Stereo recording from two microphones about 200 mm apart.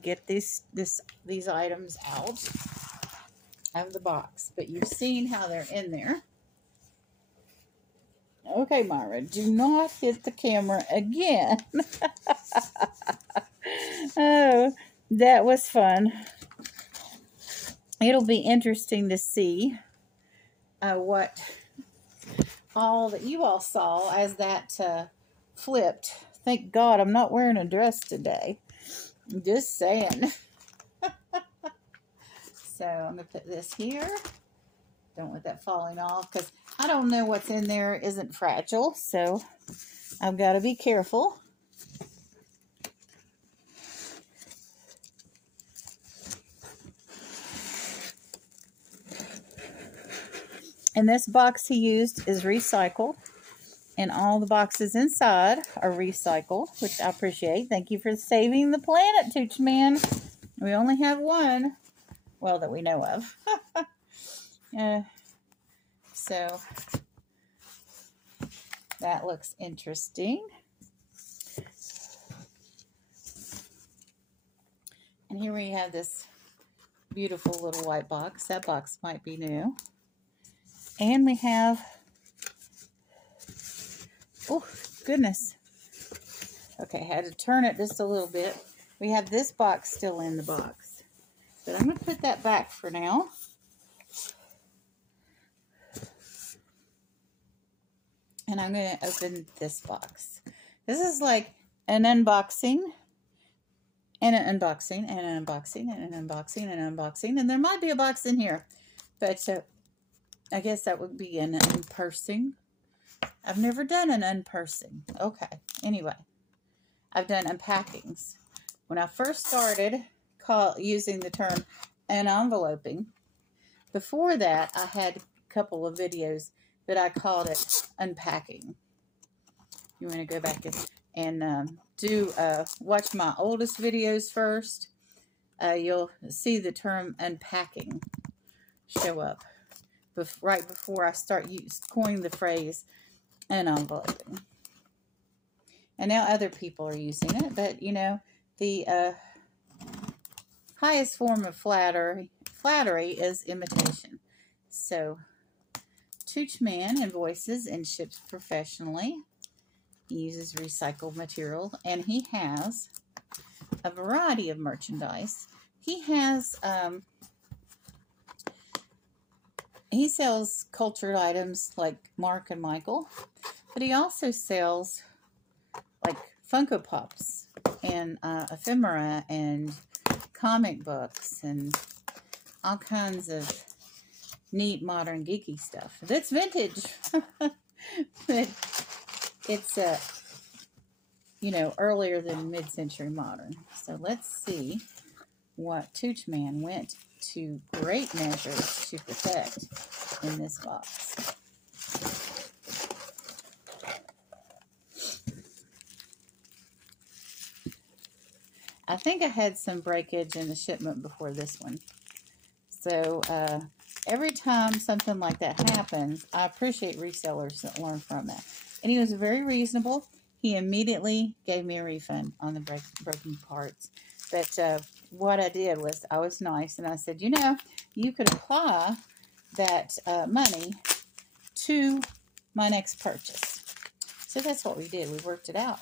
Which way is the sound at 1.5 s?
75° right (ahead or behind).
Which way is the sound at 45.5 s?
60° left (ahead or behind).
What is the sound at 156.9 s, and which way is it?
Speech, 30° right (ahead or behind).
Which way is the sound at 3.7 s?
50° right (ahead or behind).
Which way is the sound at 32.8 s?
25° right (ahead or behind).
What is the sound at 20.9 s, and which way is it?
Speech, 25° right (ahead or behind).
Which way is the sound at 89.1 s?
10° right (ahead or behind).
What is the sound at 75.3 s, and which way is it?
A woman's voice, 30° right (ahead or behind).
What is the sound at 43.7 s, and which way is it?
Mechanisms, 60° left (ahead or behind).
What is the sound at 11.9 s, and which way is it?
Chicken, centre (ahead or behind).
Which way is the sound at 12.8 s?
Centre (ahead or behind).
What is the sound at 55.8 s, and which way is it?
Speech, 10° right (ahead or behind).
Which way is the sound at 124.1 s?
25° right (ahead or behind).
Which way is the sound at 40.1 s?
15° left (ahead or behind).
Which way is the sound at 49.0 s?
55° left (ahead or behind).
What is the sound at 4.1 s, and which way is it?
Speech, 35° right (ahead or behind).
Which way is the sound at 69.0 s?
30° right (ahead or behind).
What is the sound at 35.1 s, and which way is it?
Speech, 25° right (ahead or behind).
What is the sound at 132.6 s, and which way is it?
Speech, 10° left (ahead or behind).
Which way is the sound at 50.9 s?
10° left (ahead or behind).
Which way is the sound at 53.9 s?
15° right (ahead or behind).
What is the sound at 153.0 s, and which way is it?
Speech, 25° right (ahead or behind).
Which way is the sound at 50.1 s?
60° left (ahead or behind).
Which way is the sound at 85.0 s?
15° left (ahead or behind).